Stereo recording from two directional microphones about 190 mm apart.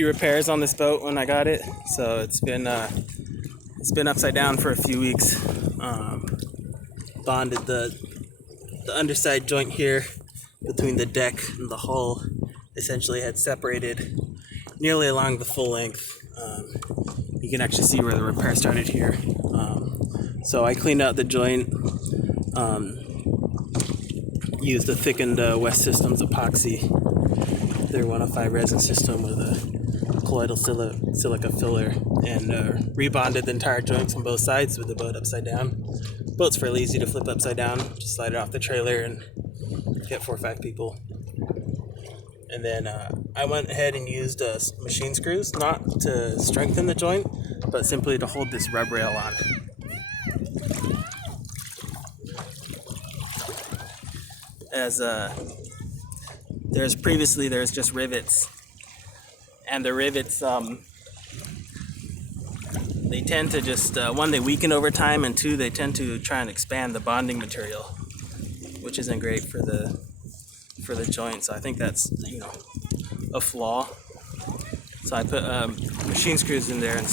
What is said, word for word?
repairs on this boat when I got it, so it's been uh, it's been upside down for a few weeks. Um, bonded the the underside joint here between the deck and the hull. Essentially had separated nearly along the full length. Um, you can actually see where the repair started here. Um, so I cleaned out the joint, um, used a thickened uh, West Systems epoxy, their one oh five resin system with a colloidal sil- silica filler, and uh, rebonded the entire joints on both sides with the boat upside down. Boat's fairly easy to flip upside down. Just slide it off the trailer and get four or five people. And then uh, I went ahead and used uh, machine screws, not to strengthen the joint, but simply to hold this rub rail on. As uh, there's previously there's just rivets, and the rivets um, they tend to just uh, one, they weaken over time, and two, they tend to try and expand the bonding material, which isn't great for the for the joint. So I think that's, you know, a flaw. So I put um, machine screws in there and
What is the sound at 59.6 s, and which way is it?
Speech, 5° left (ahead or behind).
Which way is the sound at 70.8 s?
Centre (ahead or behind).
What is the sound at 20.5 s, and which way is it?
Speech, 5° right (ahead or behind).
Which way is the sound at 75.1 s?
5° left (ahead or behind).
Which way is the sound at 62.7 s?
5° left (ahead or behind).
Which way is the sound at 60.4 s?
10° right (ahead or behind).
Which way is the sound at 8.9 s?
Centre (ahead or behind).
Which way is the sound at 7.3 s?
Centre (ahead or behind).